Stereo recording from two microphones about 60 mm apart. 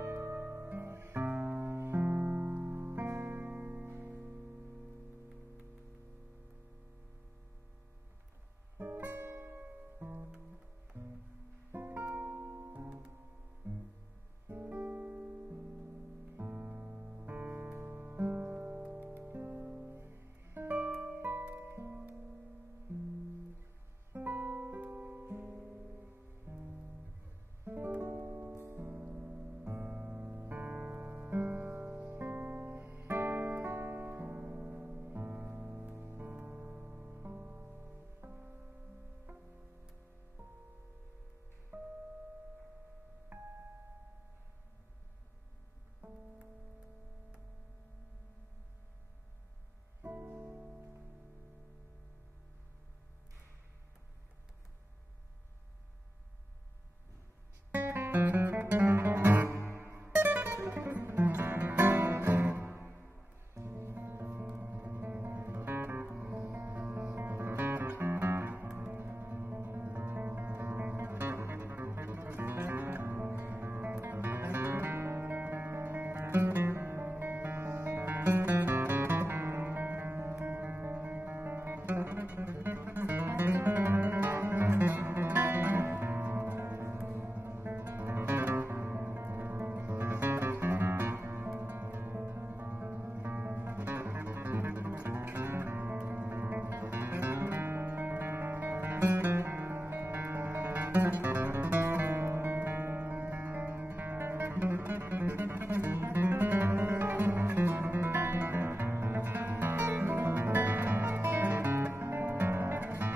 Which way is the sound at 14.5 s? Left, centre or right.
Right.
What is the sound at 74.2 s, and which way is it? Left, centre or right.
Music, right.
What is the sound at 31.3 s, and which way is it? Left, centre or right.
Music, right.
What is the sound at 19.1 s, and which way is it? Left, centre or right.
Music, right.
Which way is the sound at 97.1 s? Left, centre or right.
Right.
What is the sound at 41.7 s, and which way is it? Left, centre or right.
Music, right.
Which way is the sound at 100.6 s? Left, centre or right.
Right.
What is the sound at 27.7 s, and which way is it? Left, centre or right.
Guitar, right.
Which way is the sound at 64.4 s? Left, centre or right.
Right.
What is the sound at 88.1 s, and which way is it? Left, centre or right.
Music, right.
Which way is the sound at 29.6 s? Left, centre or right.
Right.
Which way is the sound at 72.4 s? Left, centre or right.
Right.